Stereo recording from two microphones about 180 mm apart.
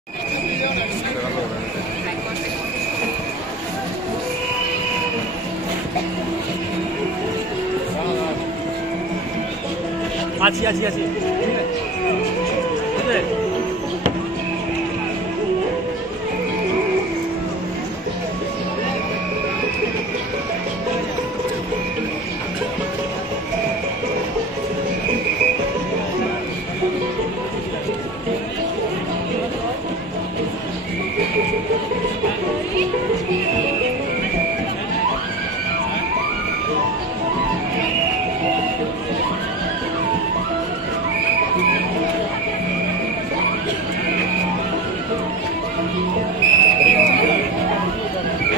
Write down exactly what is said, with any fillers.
আছি আছি আছি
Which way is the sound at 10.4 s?
15° right (ahead or behind).